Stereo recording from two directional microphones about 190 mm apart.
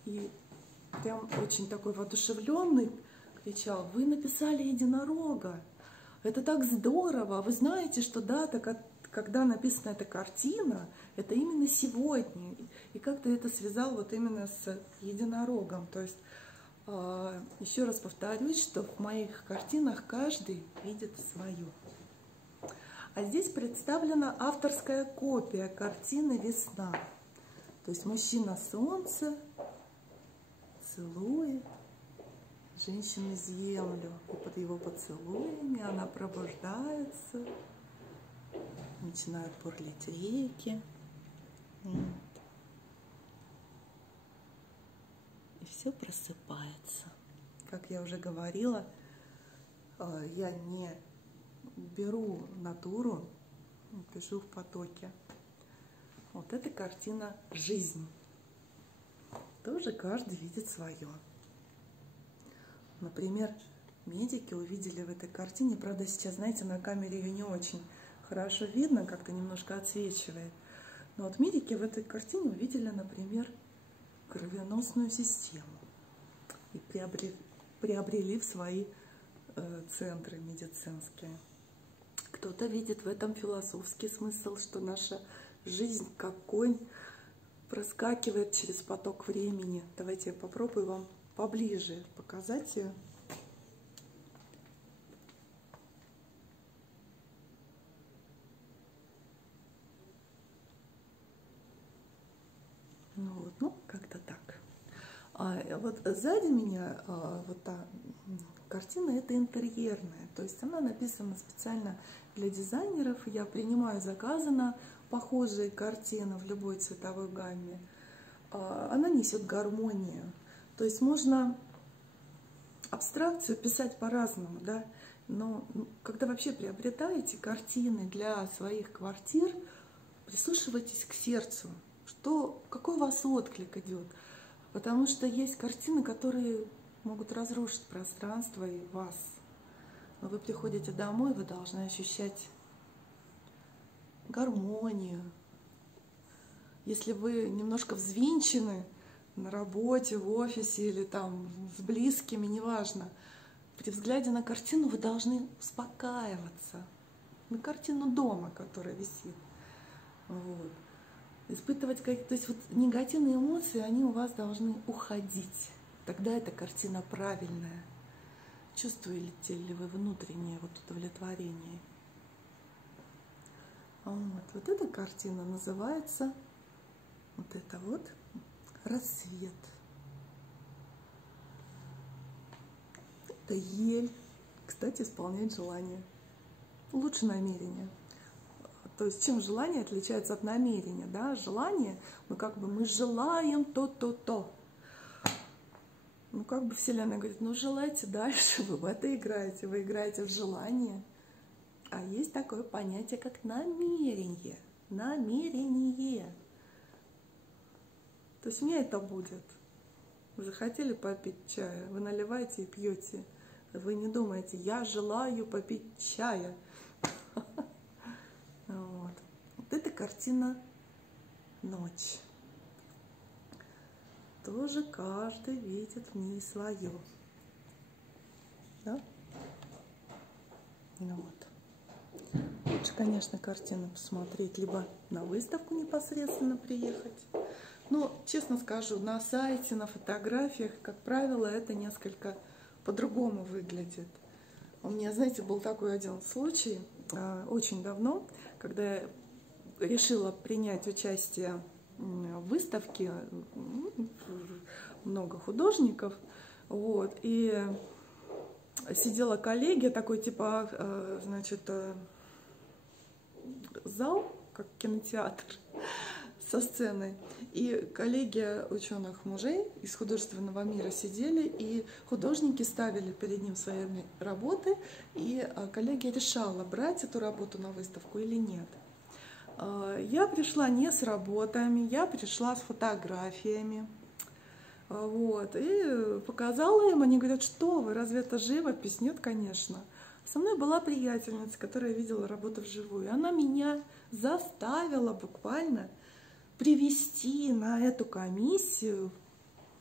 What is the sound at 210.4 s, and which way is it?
A man's voice, 10° left (ahead or behind).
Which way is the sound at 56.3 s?
10° left (ahead or behind).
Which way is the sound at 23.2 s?
10° left (ahead or behind).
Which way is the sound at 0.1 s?
10° left (ahead or behind).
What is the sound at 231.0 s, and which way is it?
Speech, 25° left (ahead or behind).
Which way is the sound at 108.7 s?
15° left (ahead or behind).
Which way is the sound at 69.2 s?
10° left (ahead or behind).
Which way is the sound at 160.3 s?
10° left (ahead or behind).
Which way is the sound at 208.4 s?
10° left (ahead or behind).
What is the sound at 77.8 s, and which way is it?
Speech, 10° left (ahead or behind).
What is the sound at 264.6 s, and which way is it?
Speech, 5° left (ahead or behind).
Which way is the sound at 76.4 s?
10° left (ahead or behind).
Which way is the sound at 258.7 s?
10° left (ahead or behind).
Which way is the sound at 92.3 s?
20° left (ahead or behind).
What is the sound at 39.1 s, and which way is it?
A woman's voice, 20° left (ahead or behind).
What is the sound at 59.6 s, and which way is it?
A woman's voice, 10° left (ahead or behind).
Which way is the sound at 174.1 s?
10° left (ahead or behind).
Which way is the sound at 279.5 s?
5° left (ahead or behind).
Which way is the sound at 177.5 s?
15° left (ahead or behind).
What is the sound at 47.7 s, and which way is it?
A woman's voice, 15° left (ahead or behind).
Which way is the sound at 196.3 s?
10° left (ahead or behind).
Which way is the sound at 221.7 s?
15° left (ahead or behind).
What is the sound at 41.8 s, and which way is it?
Speech, 35° left (ahead or behind).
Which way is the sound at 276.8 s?
5° right (ahead or behind).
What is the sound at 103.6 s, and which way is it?
Whispering, 10° left (ahead or behind).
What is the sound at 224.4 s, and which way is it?
A man's voice, 15° left (ahead or behind).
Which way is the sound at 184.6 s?
15° left (ahead or behind).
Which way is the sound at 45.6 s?
35° left (ahead or behind).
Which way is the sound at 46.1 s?
30° left (ahead or behind).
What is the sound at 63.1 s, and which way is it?
A woman's voice, 15° left (ahead or behind).